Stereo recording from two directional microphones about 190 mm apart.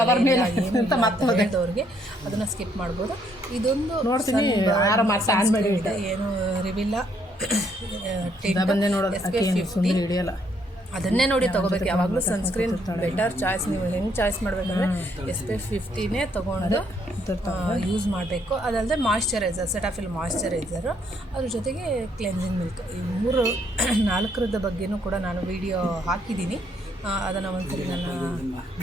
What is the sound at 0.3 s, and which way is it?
A woman's voice, 15° left (ahead or behind).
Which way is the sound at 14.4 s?
10° left (ahead or behind).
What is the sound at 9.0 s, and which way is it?
A woman's voice, 15° left (ahead or behind).